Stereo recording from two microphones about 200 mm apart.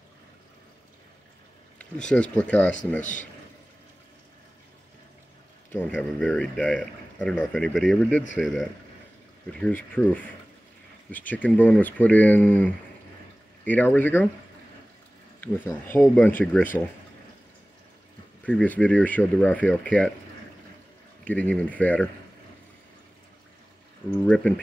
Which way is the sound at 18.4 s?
5° left (ahead or behind).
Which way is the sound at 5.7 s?
5° left (ahead or behind).